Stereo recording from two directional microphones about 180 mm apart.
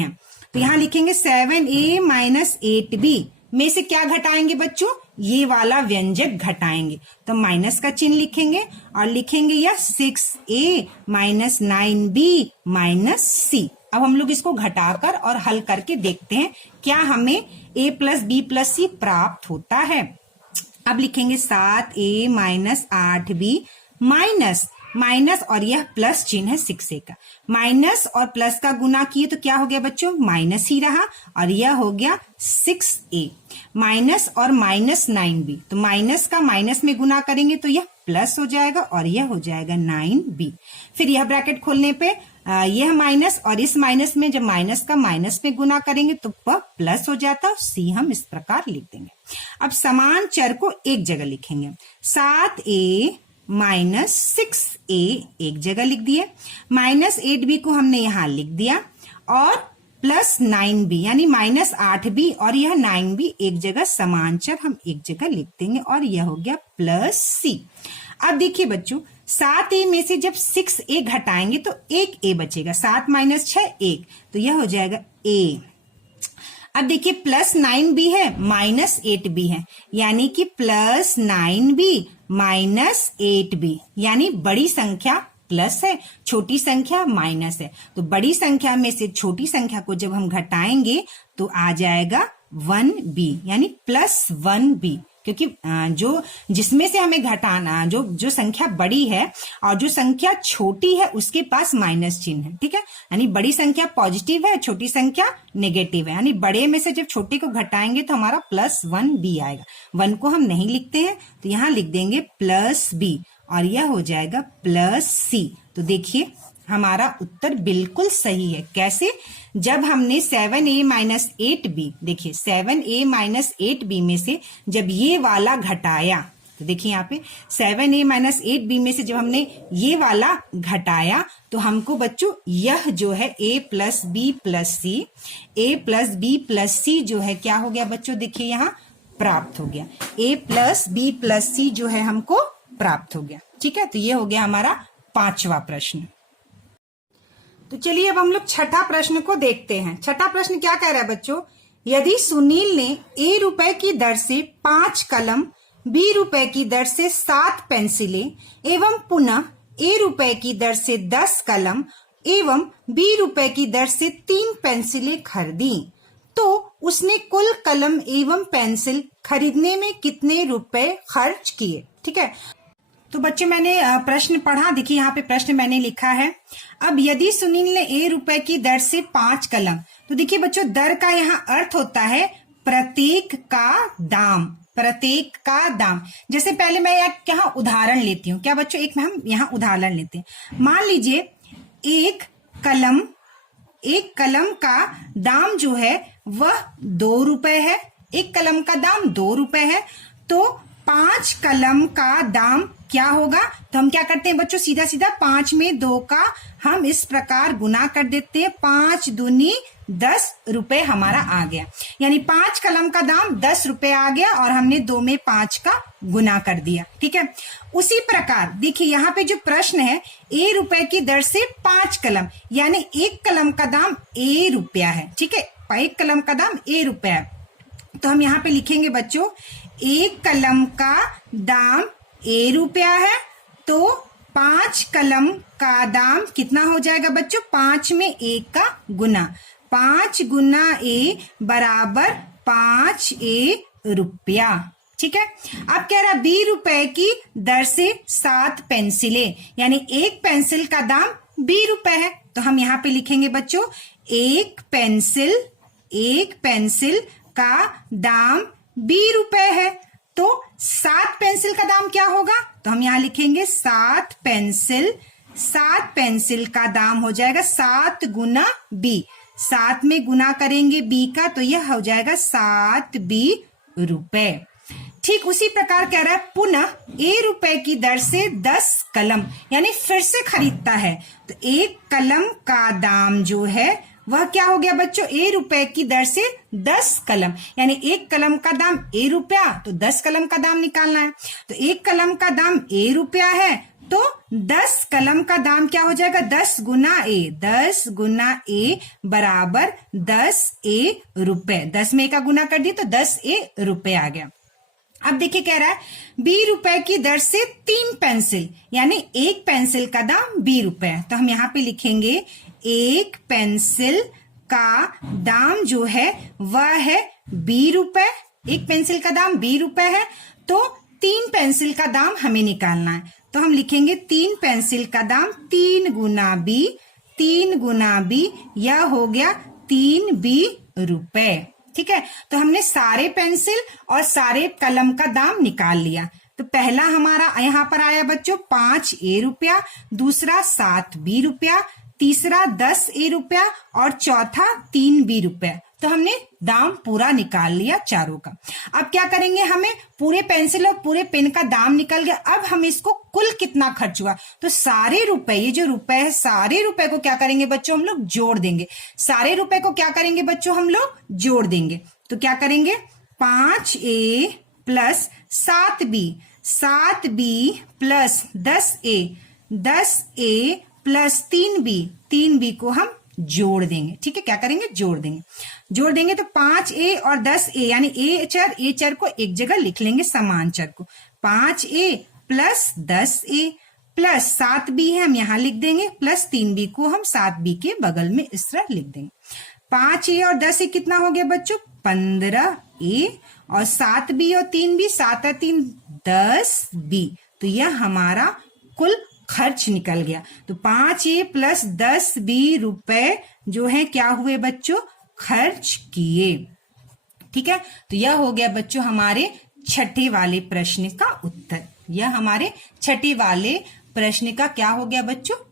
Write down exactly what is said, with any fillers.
तो यहाँ लिखेंगे सेवन ए माइनस एट बी में से क्या घटाएंगे बच्चों, ये वाला व्यंजक घटाएंगे, तो माइनस का चिन्ह लिखेंगे और लिखेंगे यह सिक्स ए माइनस नाइन बी माइनस सी। अब हम लोग इसको घटाकर और हल करके देखते हैं क्या हमें a प्लस बी प्लस सी प्राप्त होता है। अब लिखेंगे सात ए माइनस आठ बी माइनस माइनस और यह प्लस चिन्ह है सिक्स ए का, माइनस और प्लस का गुना किए तो क्या हो गया बच्चों, माइनस ही रहा और यह हो गया सिक्स ए, माइनस और माइनस नाइन बी, तो माइनस का माइनस में गुना करेंगे तो यह प्लस हो जाएगा और यह हो जाएगा नाइन बी। फिर यह ब्रैकेट खोलने पे आ, यह माइनस और इस माइनस में जब माइनस का माइनस में गुना करेंगे तो वह प्लस हो जाता है, सी हम इस प्रकार लिख देंगे। अब समान चर को एक जगह लिखेंगे, सात ए माइनस सिक्स ए एक जगह लिख दिए, माइनस एट बी को हमने यहां लिख दिया और प्लस नाइन बी यानी माइनस आठ बी और यह नाइन बी एक जगह समान चर हम एक जगह लिख देंगे और यह हो गया प्लस सी। अब देखिए बच्चों सात ए में से जब सिक्स ए घटाएंगे तो एक ए बचेगा, सात माइनस छह एक, तो यह हो जाएगा ए। अब देखिए प्लस नाइन बी है माइनस एट बी है यानी कि plus nine B minus eight B, यानी बड़ी संख्या प्लस है छोटी संख्या माइनस है, तो बड़ी संख्या में से छोटी संख्या को जब हम घटाएंगे तो आ जाएगा वन बी यानी प्लस वन बी, क्योंकि जो जिसमें से हमें घटाना जो जो संख्या बड़ी है और जो संख्या छोटी है उसके पास माइनस चिन्ह है, ठीक है, यानी बड़ी संख्या पॉजिटिव है छोटी संख्या नेगेटिव है, यानी बड़े में से जब छोटे को घटाएंगे तो हमारा प्लस वन बी आएगा। वन को हम नहीं लिखते हैं तो यहाँ लिख देंगे प्लस बी और यह हो जाएगा प्लस सी। तो देखिए हमारा उत्तर बिल्कुल सही है। कैसे, जब हमने सेवन ए माइनस एट बी, देखिए सेवन ए माइनस एट बी में से जब ये वाला घटाया तो देखिए यहाँ पे सेवन ए माइनस एट बी में से जब हमने ये वाला घटाया तो हमको बच्चों यह जो है a plus B plus C, A plus B plus सी जो है क्या हो गया बच्चों, देखिए यहाँ प्राप्त हो गया, a प्लस बी प्लस सी जो है हमको प्राप्त हो गया। ठीक है, तो ये हो गया हमारा पांचवा प्रश्न। तो चलिए अब हम लोग छठा प्रश्न को देखते हैं। छठा प्रश्न क्या कह रहा है बच्चों, यदि सुनील ने ए रुपए की दर से पांच कलम, बी रुपए की दर से सात पेंसिलें एवं पुनः ए रुपए की दर से दस कलम एवं बी रुपए की दर से तीन पेंसिलें खरीदी, तो उसने कुल कलम एवं पेंसिल खरीदने में कितने रुपए खर्च किए। ठीक है, तो बच्चे मैंने प्रश्न पढ़ा, देखिए यहाँ पे प्रश्न मैंने लिखा है। अब यदि सुनील ने ए रुपए की दर से पांच कलम, तो देखिए बच्चों दर का यहाँ अर्थ होता है प्रत्येक का दाम, प्रत्येक का दाम। जैसे पहले मैं यहाँ उदाहरण लेती हूँ, क्या बच्चों, एक हम यहाँ उदाहरण लेते हैं। मान लीजिए एक कलम, एक कलम का दाम जो है वह दो रुपए है, एक कलम का दाम दो रुपए है, तो पांच कलम का दाम क्या होगा। तो हम क्या करते हैं बच्चों, सीधा सीधा पांच में दो का हम इस प्रकार गुना कर देते हैं, पांच दूनी दस रुपए हमारा आ गया, यानी पांच कलम का दाम दस रुपए आ गया और हमने दो में पांच का गुना कर दिया। ठीक है, उसी प्रकार देखिए यहाँ पे जो प्रश्न है, ए रुपए की दर से पांच कलम, यानी एक कलम का दाम ए रुपया है। ठीक है, एक कलम का दाम ए रुपया है, तो हम यहाँ पे लिखेंगे बच्चों, एक कलम का दाम ए रुपया है, तो पांच कलम का दाम कितना हो जाएगा बच्चों, पांच में एक का गुना, पांच गुना ए बराबर पांच ए रुपया। ठीक है। अब कह रहा बी रुपए की दर से सात पेंसिलें, यानी एक पेंसिल का दाम बी रुपए है, तो हम यहाँ पे लिखेंगे बच्चों, एक पेंसिल एक पेंसिल का दाम बी रुपए है, तो सात पेंसिल का दाम क्या होगा, तो हम यहाँ लिखेंगे सात पेंसिल सात पेंसिल का दाम हो जाएगा सात गुना बी, सात में गुना करेंगे बी का, तो यह हो जाएगा सात बी रुपए। ठीक उसी प्रकार कह रहा है पुनः ए रुपए की दर से दस कलम, यानी फिर से खरीदता है, तो एक कलम का दाम जो है वह क्या हो गया बच्चों, ए रुपए की दर से दस कलम, यानी एक कलम का दाम ए रुपया, तो दस कलम का दाम निकालना है, तो एक कलम का दाम ए रुपया है, तो दस कलम का दाम क्या हो जाएगा, दस गुना ए, दस गुना ए बराबर दस ए रुपए, दस में ए का गुना कर दिए तो दस ए रुपए आ गया। अब देखिए कह रहा है बी रुपए की दर से तीन पेंसिल, यानी एक पेंसिल का दाम बी रुपए है, तो हम यहाँ पे लिखेंगे एक पेंसिल का दाम जो है वह है बी रुपए, एक पेंसिल का दाम बी रुपए है, तो तीन पेंसिल का दाम हमें निकालना है, तो हम लिखेंगे तीन पेंसिल का दाम तीन गुना बी, तीन गुना बी, यह हो गया तीन बी रुपए। ठीक है। तो हमने सारे पेंसिल और सारे कलम का दाम निकाल लिया। तो पहला हमारा यहाँ पर आया बच्चों पांच ए रुपया, दूसरा सात बी रुपया, तीसरा दस ए रुपया और चौथा तीन बी रुपया। तो हमने दाम पूरा निकाल लिया चारों का। अब क्या करेंगे, हमें पूरे पेंसिल और पूरे पेन का दाम निकल गया। अब हम इसको कुल कितना खर्च हुआ, तो सारे रुपए, ये जो रुपए है सारे रुपए को क्या करेंगे बच्चों, हम लोग जोड़ देंगे। सारे रुपए को क्या करेंगे बच्चों, हम लोग जोड़ देंगे। तो क्या करेंगे, पांच ए प्लस सात बी, सात बी प्लस दस ए, दस ए प्लस तीन बी, तीन बी को हम जोड़ देंगे। ठीक है, क्या करेंगे, जोड़ देंगे। जोड़ देंगे तो पांच ए और दस ए, यानी ए चर ए चर को एक जगह लिख लेंगे, समान चर को। पांच ए प्लस दस ए प्लस सात बी है, हम यहां लिख देंगे, प्लस तीन बी को हम सात बी के बगल में इस तरह लिख देंगे। पांच ए और दस ए कितना हो गया बच्चों, पंद्रह ए, और सात बी और तीन बी, सात और तीन दस बी। तो यह हमारा कुल खर्च निकल गया। तो पांच ए प्लस दस बी रुपए जो है क्या हुए बच्चों, खर्च किए। ठीक है, तो यह हो गया बच्चों हमारे छठे वाले प्रश्न का उत्तर। यह हमारे छठे वाले प्रश्न का क्या हो गया बच्चों,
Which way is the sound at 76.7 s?
45° right (ahead or behind).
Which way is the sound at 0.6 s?
45° right (ahead or behind).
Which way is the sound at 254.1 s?
55° right (ahead or behind).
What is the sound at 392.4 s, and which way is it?
A woman's voice, 50° right (ahead or behind).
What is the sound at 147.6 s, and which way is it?
Speech, 20° right (ahead or behind).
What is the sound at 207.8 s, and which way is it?
A woman's voice, 45° right (ahead or behind).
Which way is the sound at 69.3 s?
45° right (ahead or behind).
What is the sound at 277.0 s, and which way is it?
A woman's voice, 45° right (ahead or behind).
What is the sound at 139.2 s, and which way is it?
Speech, 40° right (ahead or behind).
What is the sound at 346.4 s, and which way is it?
Speech, 45° right (ahead or behind).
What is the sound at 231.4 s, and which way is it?
A woman's voice, 50° right (ahead or behind).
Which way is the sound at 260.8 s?
45° right (ahead or behind).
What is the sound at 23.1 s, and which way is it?
Speech, 45° right (ahead or behind).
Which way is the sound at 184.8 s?
40° right (ahead or behind).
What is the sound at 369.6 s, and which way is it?
A woman's voice, 50° right (ahead or behind).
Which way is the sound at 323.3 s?
50° right (ahead or behind).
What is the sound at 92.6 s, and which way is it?
Speech, 45° right (ahead or behind).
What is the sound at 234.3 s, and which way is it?
A woman's voice, 50° right (ahead or behind).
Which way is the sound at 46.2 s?
45° right (ahead or behind).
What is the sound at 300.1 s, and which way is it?
A woman's voice, 50° right (ahead or behind).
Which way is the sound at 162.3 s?
25° right (ahead or behind).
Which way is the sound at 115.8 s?
45° right (ahead or behind).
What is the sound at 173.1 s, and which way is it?
Speech, 40° right (ahead or behind).